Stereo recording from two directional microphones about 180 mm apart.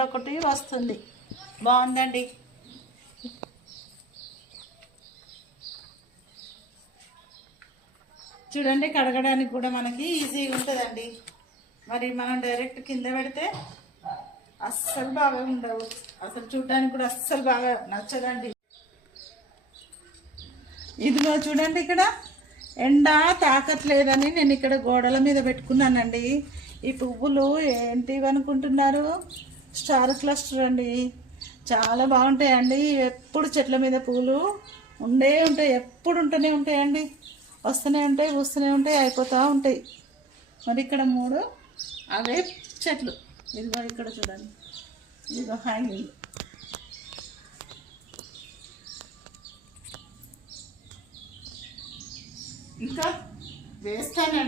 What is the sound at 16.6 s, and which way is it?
A woman's voice, 50° left (ahead or behind).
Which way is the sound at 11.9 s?
35° left (ahead or behind).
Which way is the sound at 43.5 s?
70° left (ahead or behind).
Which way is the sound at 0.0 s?
30° left (ahead or behind).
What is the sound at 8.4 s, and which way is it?
A woman's voice, 45° left (ahead or behind).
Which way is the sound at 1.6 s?
45° left (ahead or behind).